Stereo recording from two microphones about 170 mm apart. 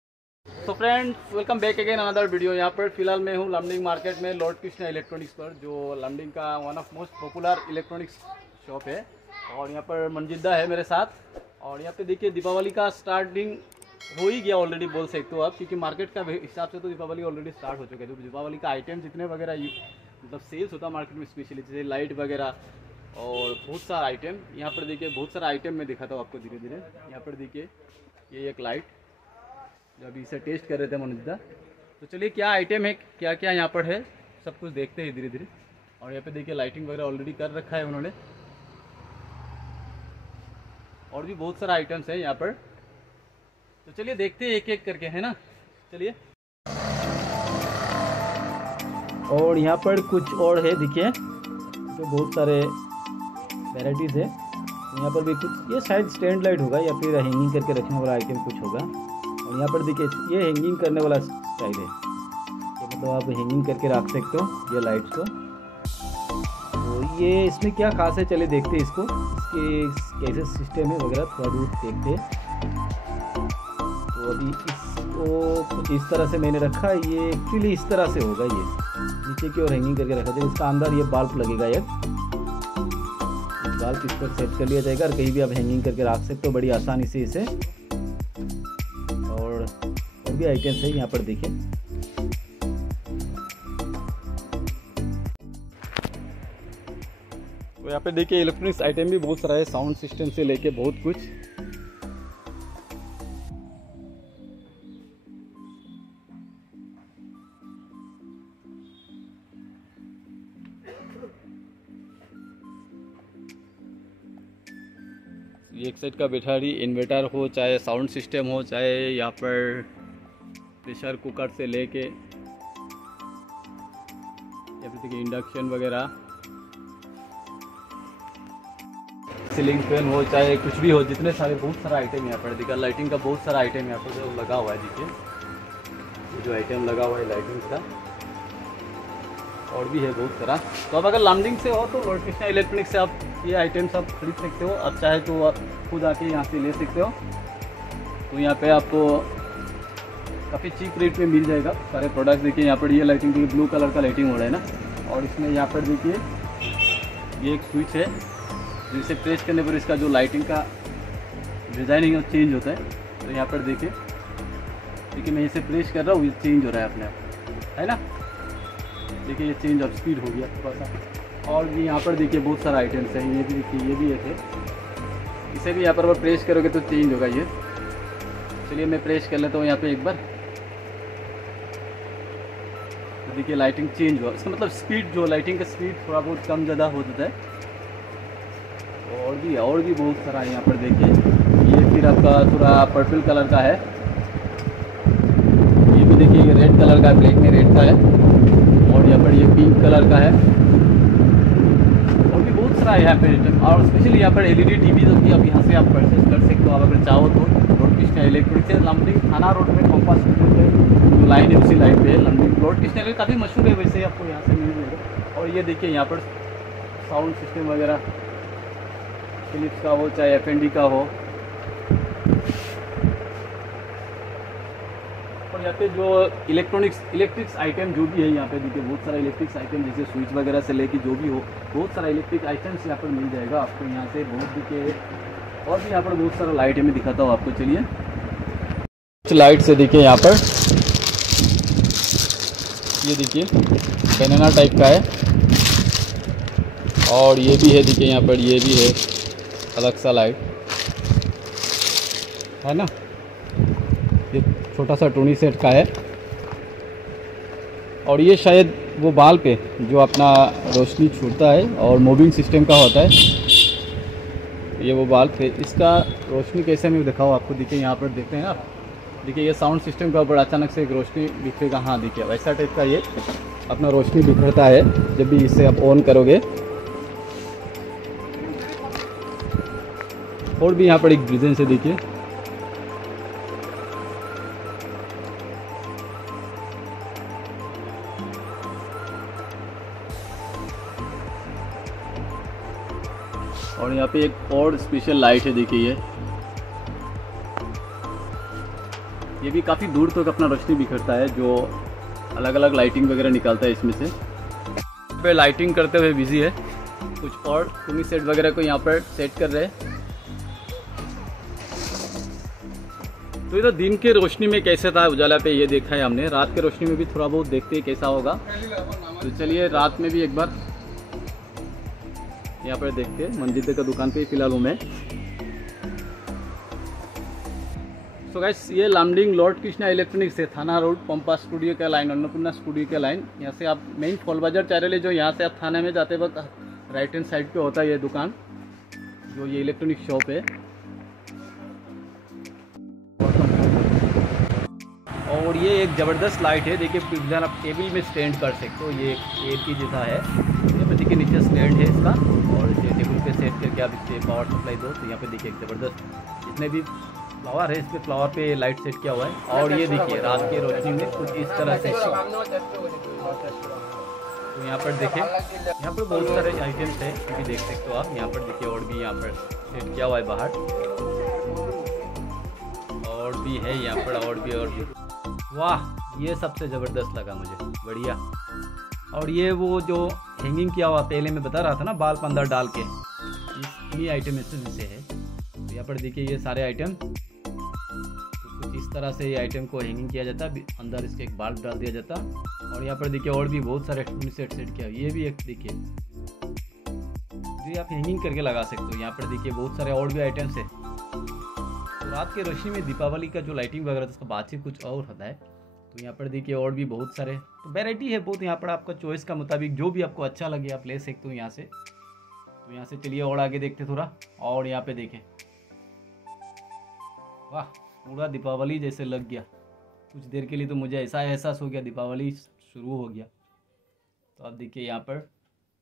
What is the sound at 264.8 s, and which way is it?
Speech, 5° right (ahead or behind).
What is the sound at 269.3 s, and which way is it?
Speech, 10° right (ahead or behind).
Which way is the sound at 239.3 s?
10° right (ahead or behind).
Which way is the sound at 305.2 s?
5° right (ahead or behind).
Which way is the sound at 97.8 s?
15° right (ahead or behind).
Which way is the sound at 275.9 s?
5° right (ahead or behind).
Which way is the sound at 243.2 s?
45° right (ahead or behind).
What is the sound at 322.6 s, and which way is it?
Speech, 10° right (ahead or behind).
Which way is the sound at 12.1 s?
5° left (ahead or behind).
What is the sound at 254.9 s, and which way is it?
Speech, 10° right (ahead or behind).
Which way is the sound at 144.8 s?
5° left (ahead or behind).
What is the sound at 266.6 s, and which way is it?
Speech, 10° right (ahead or behind).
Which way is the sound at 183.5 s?
Centre (ahead or behind).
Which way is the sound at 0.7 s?
Centre (ahead or behind).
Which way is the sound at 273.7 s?
25° right (ahead or behind).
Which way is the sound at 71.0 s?
Centre (ahead or behind).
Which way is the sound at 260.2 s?
5° right (ahead or behind).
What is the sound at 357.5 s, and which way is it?
Speech, 5° left (ahead or behind).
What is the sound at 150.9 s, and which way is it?
Speech, centre (ahead or behind).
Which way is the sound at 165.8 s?
Centre (ahead or behind).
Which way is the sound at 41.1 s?
Centre (ahead or behind).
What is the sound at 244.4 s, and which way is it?
Speech, 5° right (ahead or behind).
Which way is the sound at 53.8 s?
5° right (ahead or behind).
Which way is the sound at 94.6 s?
Centre (ahead or behind).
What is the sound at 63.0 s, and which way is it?
Speech, centre (ahead or behind).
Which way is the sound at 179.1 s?
Centre (ahead or behind).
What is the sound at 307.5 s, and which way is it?
Speech, 5° right (ahead or behind).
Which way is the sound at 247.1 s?
10° right (ahead or behind).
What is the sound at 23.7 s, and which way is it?
Speech, centre (ahead or behind).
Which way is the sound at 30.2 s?
10° left (ahead or behind).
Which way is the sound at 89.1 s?
Centre (ahead or behind).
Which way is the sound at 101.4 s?
Centre (ahead or behind).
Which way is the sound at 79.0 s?
Centre (ahead or behind).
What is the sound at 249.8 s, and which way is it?
A man's voice, 5° right (ahead or behind).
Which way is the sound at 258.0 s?
5° right (ahead or behind).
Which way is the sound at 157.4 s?
Centre (ahead or behind).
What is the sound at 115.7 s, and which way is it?
Speech, 10° right (ahead or behind).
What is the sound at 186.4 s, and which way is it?
Speech, centre (ahead or behind).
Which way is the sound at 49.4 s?
5° right (ahead or behind).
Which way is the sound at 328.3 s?
10° right (ahead or behind).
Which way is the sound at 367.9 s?
Centre (ahead or behind).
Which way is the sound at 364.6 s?
5° left (ahead or behind).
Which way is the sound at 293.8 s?
10° right (ahead or behind).